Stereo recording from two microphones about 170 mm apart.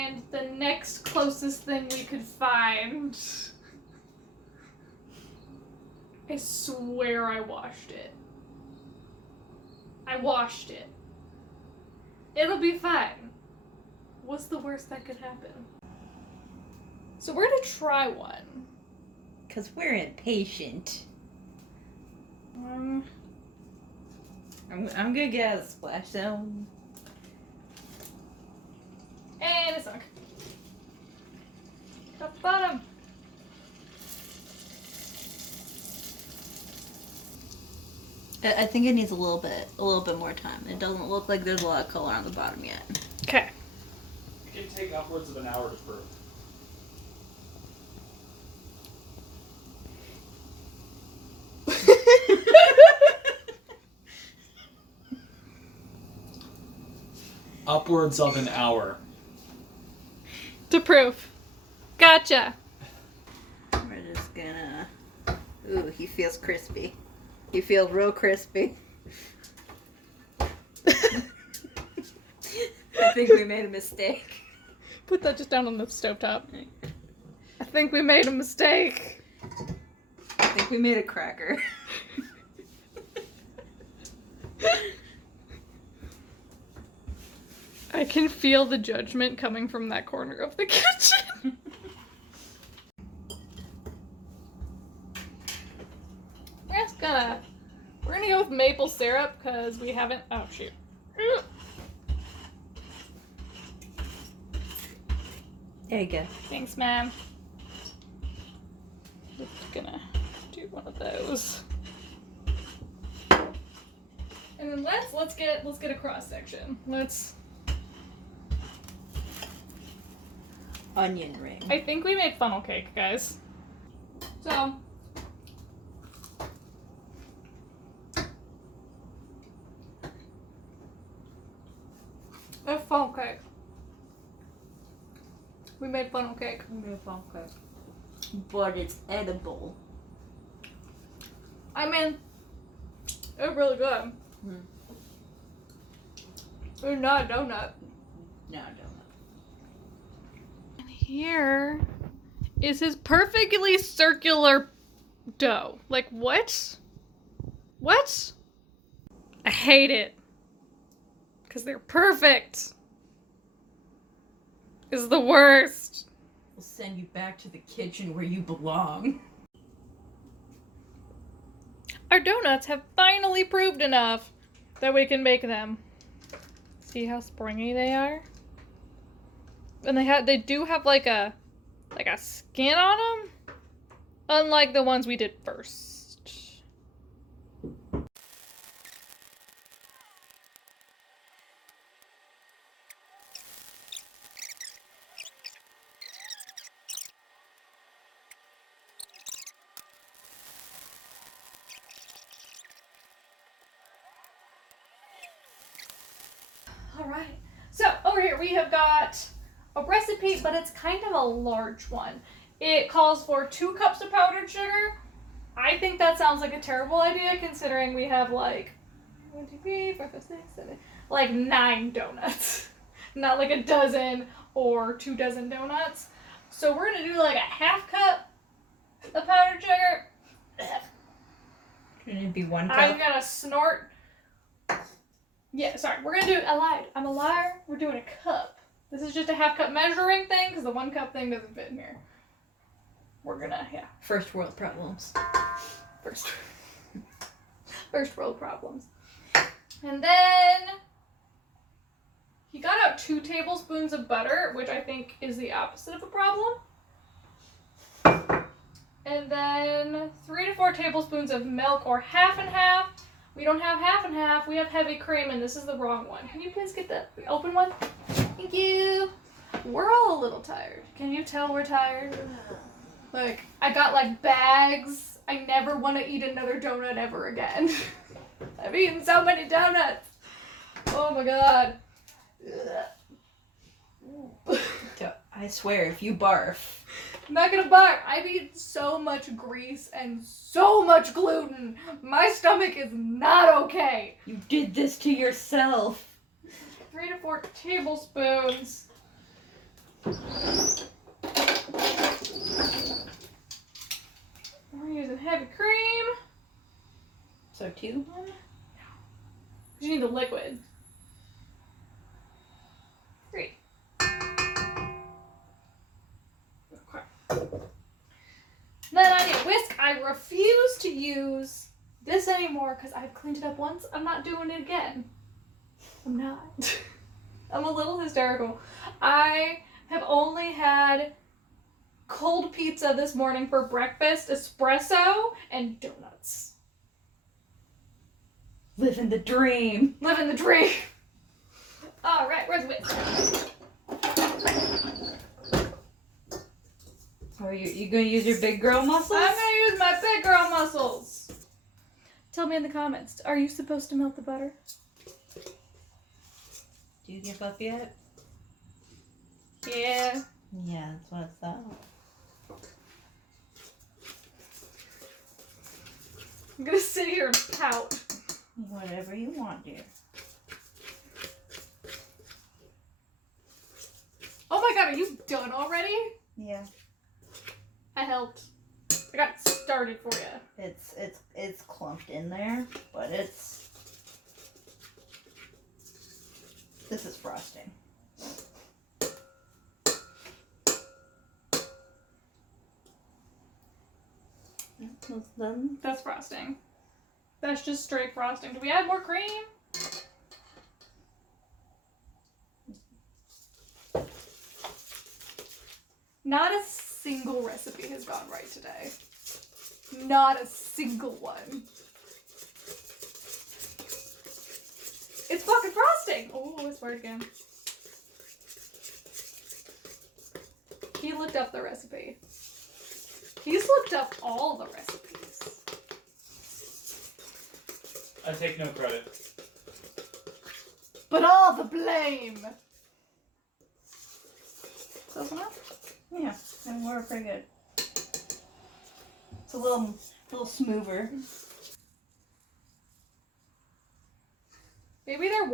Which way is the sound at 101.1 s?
40° left (ahead or behind).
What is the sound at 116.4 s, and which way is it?
Speech, 55° left (ahead or behind).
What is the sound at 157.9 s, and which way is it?
Speech, 5° left (ahead or behind).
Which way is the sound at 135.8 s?
10° left (ahead or behind).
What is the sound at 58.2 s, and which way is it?
Speech, 5° left (ahead or behind).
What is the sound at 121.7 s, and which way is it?
Speech, 20° left (ahead or behind).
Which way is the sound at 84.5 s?
10° left (ahead or behind).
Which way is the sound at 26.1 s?
15° right (ahead or behind).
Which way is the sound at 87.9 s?
10° left (ahead or behind).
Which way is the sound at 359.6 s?
5° right (ahead or behind).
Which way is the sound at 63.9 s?
65° left (ahead or behind).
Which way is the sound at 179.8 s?
5° left (ahead or behind).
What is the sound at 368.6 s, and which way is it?
Speech, 20° left (ahead or behind).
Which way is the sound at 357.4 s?
40° left (ahead or behind).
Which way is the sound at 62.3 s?
Centre (ahead or behind).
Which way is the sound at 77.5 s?
15° left (ahead or behind).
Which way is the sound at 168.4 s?
25° right (ahead or behind).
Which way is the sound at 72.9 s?
10° left (ahead or behind).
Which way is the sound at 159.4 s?
5° right (ahead or behind).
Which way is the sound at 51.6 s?
15° left (ahead or behind).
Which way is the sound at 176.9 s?
5° left (ahead or behind).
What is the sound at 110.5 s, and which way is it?
Speech, 30° left (ahead or behind).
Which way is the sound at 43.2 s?
5° right (ahead or behind).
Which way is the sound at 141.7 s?
10° left (ahead or behind).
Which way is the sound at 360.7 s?
40° left (ahead or behind).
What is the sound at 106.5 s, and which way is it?
A woman's voice, 40° left (ahead or behind).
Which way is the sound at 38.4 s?
50° left (ahead or behind).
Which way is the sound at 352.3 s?
10° right (ahead or behind).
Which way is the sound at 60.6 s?
5° right (ahead or behind).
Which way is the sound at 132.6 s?
10° left (ahead or behind).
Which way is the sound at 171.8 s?
10° left (ahead or behind).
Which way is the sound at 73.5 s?
60° left (ahead or behind).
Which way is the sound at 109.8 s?
30° left (ahead or behind).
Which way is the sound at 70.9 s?
15° left (ahead or behind).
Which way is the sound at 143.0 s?
10° left (ahead or behind).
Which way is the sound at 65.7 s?
65° left (ahead or behind).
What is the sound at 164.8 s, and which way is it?
A woman's voice, 10° right (ahead or behind).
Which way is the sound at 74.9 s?
25° left (ahead or behind).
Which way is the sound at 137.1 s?
20° right (ahead or behind).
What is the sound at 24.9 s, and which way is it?
A woman's voice, 65° right (ahead or behind).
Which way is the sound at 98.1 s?
30° left (ahead or behind).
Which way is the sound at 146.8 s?
10° left (ahead or behind).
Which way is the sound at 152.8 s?
5° left (ahead or behind).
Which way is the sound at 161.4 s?
10° right (ahead or behind).